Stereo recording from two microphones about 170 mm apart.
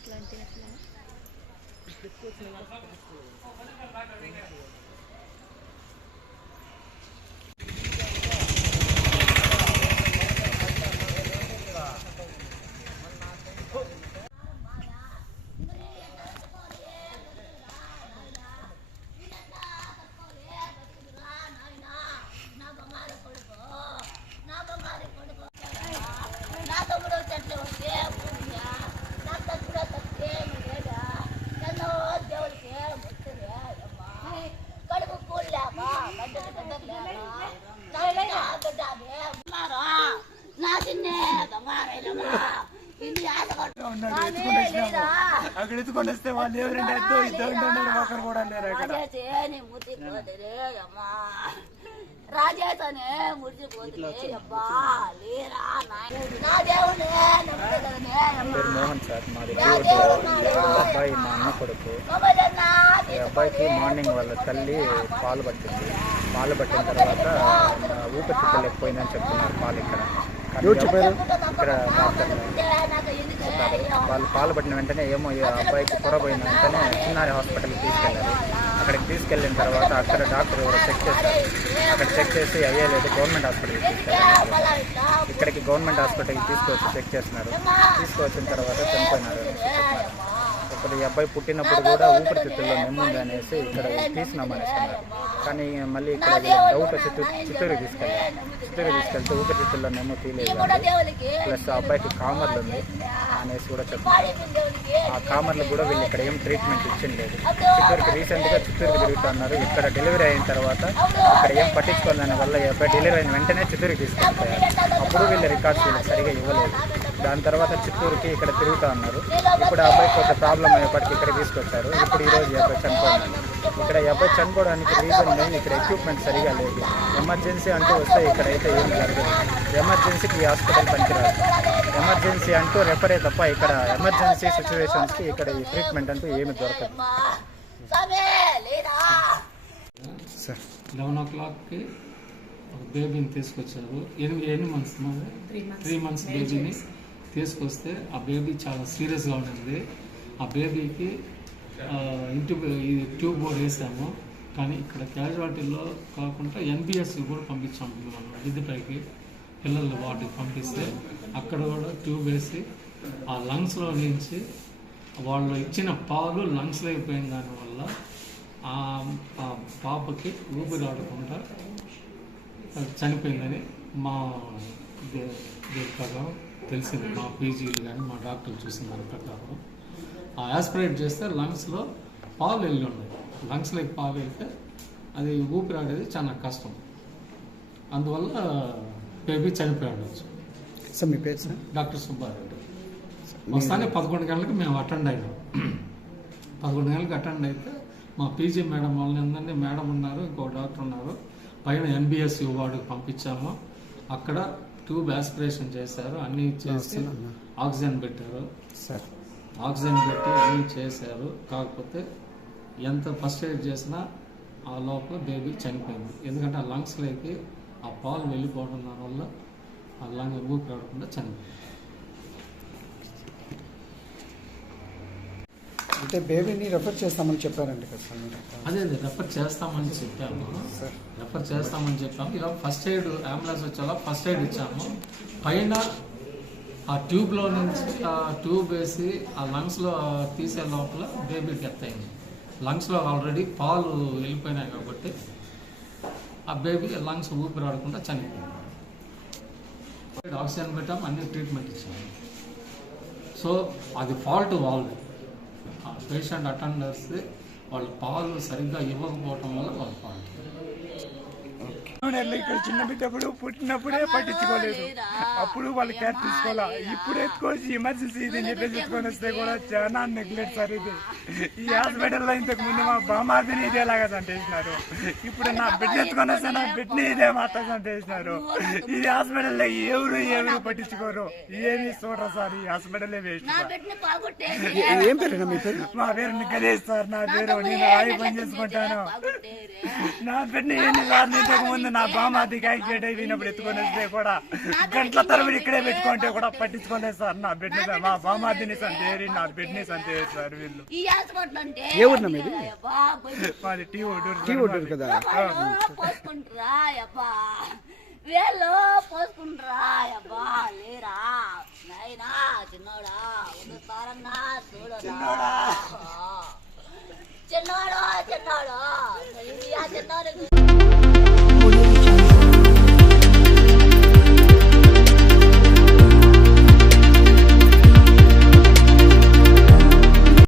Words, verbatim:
అక్కడ ఎత్తుకొని వస్తే వాళ్ళు ఎవరంటే ఒకరు కూడా లేరు అక్కడ రాజేతనే మురిసిపోతుంది అబ్బా లేరా నా దేవుడే మోహన్ సార్ మాది అబ్బాయి మా అన్న కొడుకు ఈ అబ్బాయికి మార్నింగ్ వాళ్ళ తల్లి పాలు పట్టింది పాలు పట్టిన తర్వాత ఊపిరితిత్తులు లేకపోయిందని చెప్తున్నారు పాలు ఇక్కడ ఇక్కడ డాక్టర్ వాళ్ళు పాలు పట్టిన వెంటనే ఏమో ఈ అబ్బాయికి పొరపోయిన వెంటనే చిన్నారి హాస్పిటల్కి తీసుకెళ్ళారు. అక్కడికి తీసుకెళ్ళిన తర్వాత అక్కడ డాక్టర్ ఎవరో చెక్ చేశారు. అక్కడ చెక్ చేసి అయ్యేలేదు గవర్నమెంట్ హాస్పిటల్కి తీసుకెళ్ళారు. ఇక్కడికి గవర్నమెంట్ హాస్పిటల్కి తీసుకొచ్చి చెక్ చేస్తున్నారు. తీసుకువచ్చిన తర్వాత చనిపోయినారు. ఇప్పుడు ఈ అబ్బాయి పుట్టినప్పుడు కూడా ఊపిరితిత్తుల్లో నెమ్ముంది అనేసి ఇక్కడ తీసినామనేస్తున్నారు. కానీ మళ్ళీ ఇక్కడ డౌట్ వచ్చి చిత్తూరు తీసుకెళ్ళారు. చిత్తూరు తీసుకెళ్తే ఊపిరితిత్తుల్లో నెమ్ము తీయలేదు, ప్లస్ ఆ అబ్బాయికి కామర్లు ఉంది అనేసి కూడా చెప్తున్నారు. ఆ కామర్లు కూడా వీళ్ళు ఇక్కడ ఏం ట్రీట్మెంట్ ఇచ్చిండలేదు. చిత్తూరుకి రీసెంట్గా చిత్తూరుకి తిరుగుతున్నారు. ఇక్కడ డెలివరీ అయిన తర్వాత ఇక్కడ ఏం పట్టించుకోవాలని వల్ల ఈ అబ్బాయి డెలివరీ అయిన వెంటనే చిత్తూరుకి తీసుకెళ్ళిపోయారు. అప్పుడు వీళ్ళు రికార్డ్స్ వీళ్ళకి సరిగా ఇవ్వలేదు. దాని తర్వాత చిత్తూరుకి ఇక్కడ తిరుగుతూ ఉన్నారు. ఇప్పుడు ఆ అబ్బాయికి కొంత ప్రాబ్లం అయ్యేప్పటికి ఇక్కడ తీసుకొచ్చారు. ఇప్పుడు ఈరోజు ఈ అబ్బాయి చనిపోయినారు. ఇక్కడ ఈ అబ్బాయి చనిపోవడానికి రీజన్ మెయిన్ ఇక్కడ ఎక్విప్మెంట్ సరిగా లేదు. ఎమర్జెన్సీ అంటూ వస్తే ఇక్కడైతే ఏం జరగదు. ఎమర్జెన్సీకి ఈ హాస్పిటల్ పనికిరాదు. ఎమర్జెన్సీ అంటూ రెఫరే తప్ప ఇక్కడ ఎమర్జెన్సీ సిచ్యువేషన్స్కి ఇక్కడ ఈ ట్రీట్మెంట్ అంటూ ఏమి దొరకదు. సార్ లెవెన్ ఓ క్లాక్కి ఒక బేబీని తీసుకొచ్చారు. ఎనిమిది ఎన్ని మంత్స్ త్రీ మంత్స్ బేబీని తీసుకొస్తే ఆ బేబీ చాలా సీరియస్గా ఉంటుంది. ఆ బేబీకి ఇంటి ఇది ట్యూబ్ బోర్డ్ వేసాము. కానీ ఇక్కడ క్యాజువాలిటీలో కాకుండా ఎన్బిఎస్కి కూడా పంపించాము. మనం విద్యుపైకి పిల్లలు వాటికి పంపిస్తే అక్కడ కూడా ట్యూబ్ వేసి ఆ లంగ్స్లో నుంచి వాళ్ళు ఇచ్చిన పాలు లంగ్స్లో అయిపోయిన దానివల్ల ఆ పాపకి ఊపిరి ఆడకుండా చనిపోయిందని మా దీని ప్రకారం తెలిసింది. మా పీజీలు కానీ మా డాక్టర్లు చూసిన దాని ప్రకారం ఆ యాస్పిరేట్ చేస్తే లంగ్స్లో పాలు వెళ్ళి ఉన్నాయి. లంగ్స్లోకి పాలు వెళ్తే అది ఊపిరాడేది చాలా కష్టం, అందువల్ల బేబీ చనిపోయి ఉండొచ్చు. సార్ మీ పేరు సార్? డాక్టర్ సుబ్బారెడ్డి. వస్తానే పదకొండు గంటలకు మేము అటెండ్ అయినాం. పదకొండు గంటలకు అటెండ్ అయితే మా పీజీ మేడం వాళ్ళని అందరినీ, మేడం ఉన్నారు, ఇంకో డాక్టర్ ఉన్నారు, పైన ఎన్బిఎస్సి వార్డుకి పంపించాము. అక్కడ ట్యూబ్ యాస్పిరేషన్ చేశారు, అన్నీ చేసి ఆక్సిజన్ పెట్టారు సార్. ఆక్సిజన్ పెట్టి అన్నీ చేశారు. కాకపోతే ఎంత ఫస్ట్ ఎయిడ్ చేసినా ఆ లోపల బేబీ చనిపోయింది. ఎందుకంటే ఆ లంగ్స్లోకి ఆ పాలు వెళ్ళిపోవడం దానివల్ల ఆ లంగ్ ఊపిరాడకుండా చనిపోయింది. అంటే బేబీని రెఫర్ చేస్తామని చెప్పారండి కదా సార్? అదే అదే రెఫర్ చేస్తామని చెప్పాము రెఫర్ చేస్తామని చెప్పాము ఇలా ఫస్ట్ ఎయిడ్ అంబులెన్స్ వచ్చేలా ఫస్ట్ ఎయిడ్ ఇచ్చాము. పైన ఆ ట్యూబ్లో నుంచి ఆ ట్యూబ్ వేసి ఆ లంగ్స్లో తీసే లోపల బేబీ డెత్ అయింది. లంగ్స్లో ఆల్రెడీ పాలు వెళ్ళిపోయినాయి కాబట్టి ఆ బేబీ లంగ్స్ ఊపిరాడకుండా చనిపోయింది. ఆక్సిజన్ పెట్టాము, అన్ని ట్రీట్మెంట్ ఇచ్చాము. సో అది ఫాల్ట్ వాళ్ళది, ఆ పేషెంట్ అటెండర్స్ వాళ్ళు పాలు సరిగ్గా ఇవ్వకపోవటం వల్ల వాళ్ళు ఫాల్ట్. ఇక్కడ చిన్న బిడ్డప్పుడు పుట్టినప్పుడే పట్టించుకోలేదు, అప్పుడు వాళ్ళు కేర్ తీసుకోవాలా. ఇప్పుడు ఎత్తుకోవచ్చు ఎమర్జెన్సీ ఇది చెప్పేసి ఎత్తుకొని వస్తే కూడా చాలా నెగ్లెక్ట్ సార్. ఇది ఈ హాస్పిటల్లో ఇంతకు ముందు మా బామార్దిని ఇదేలాగా చంపేసినారు, ఇప్పుడు నా బిడ్డ ఎత్తుకొని వస్తే నా బిడ్డని ఇదే మాత్రం చంపేసినారు. ఈ హాస్పిటల్లో ఎవరు ఎవరు పట్టించుకోరు, ఏమి చూడరు సార్. ఈ హాస్పిటలే వేస్ట్. ఏం పేరు మీ పేరు? మా పేరు గణేష్ సార్. నా పేరు నేను రాయి పని చేసుకుంటాను. నా బిడ్డని ఎన్నిసార్లు ఇంతకు ముందు నా బామాది యాక్సిడెంట్ అయిపోయినప్పుడు ఎత్తుకొని వస్తే కూడా గంటల తరబడి ఇక్కడే పెట్టుకుంటే కూడా పట్టించుకోలేదు సార్. నా బిడ్డ మా బామాదిని సంతేరి నా బిడ్డని సంతేరు సార్ వీళ్ళు. ఏ ఊరు మీది? మాది టీ ఓటూరు కదా. వీళ్ళు పోసుకుంటారా అబ్బా లేరా నాయనా చిన్నోడా ఒకసారన్నా చూడరా చిన్నోడు చిన్నోడు చిన్నోడు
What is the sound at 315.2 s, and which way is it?
A woman's voice, 15° left (ahead or behind).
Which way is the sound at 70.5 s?
Centre (ahead or behind).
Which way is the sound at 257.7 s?
Centre (ahead or behind).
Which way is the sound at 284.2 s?
55° right (ahead or behind).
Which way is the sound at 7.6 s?
65° right (ahead or behind).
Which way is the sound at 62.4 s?
20° left (ahead or behind).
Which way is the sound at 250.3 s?
Centre (ahead or behind).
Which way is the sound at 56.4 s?
25° left (ahead or behind).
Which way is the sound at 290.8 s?
55° right (ahead or behind).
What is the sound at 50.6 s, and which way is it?
A woman's voice, 20° right (ahead or behind).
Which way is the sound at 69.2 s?
30° left (ahead or behind).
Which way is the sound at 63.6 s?
20° left (ahead or behind).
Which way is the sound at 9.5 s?
30° left (ahead or behind).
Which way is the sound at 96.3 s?
30° left (ahead or behind).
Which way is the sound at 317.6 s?
10° left (ahead or behind).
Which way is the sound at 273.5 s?
10° right (ahead or behind).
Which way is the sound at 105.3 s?
10° left (ahead or behind).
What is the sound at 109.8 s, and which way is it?
Speech, 5° left (ahead or behind).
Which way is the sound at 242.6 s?
Centre (ahead or behind).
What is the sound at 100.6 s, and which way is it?
A child's voice, 30° left (ahead or behind).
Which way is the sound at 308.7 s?
35° right (ahead or behind).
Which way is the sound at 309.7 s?
30° right (ahead or behind).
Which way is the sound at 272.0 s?
5° right (ahead or behind).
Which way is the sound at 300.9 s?
55° right (ahead or behind).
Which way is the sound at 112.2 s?
Centre (ahead or behind).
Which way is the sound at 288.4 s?
5° right (ahead or behind).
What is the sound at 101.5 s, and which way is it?
Speech, centre (ahead or behind).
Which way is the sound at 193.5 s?
Centre (ahead or behind).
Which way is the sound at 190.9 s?
20° left (ahead or behind).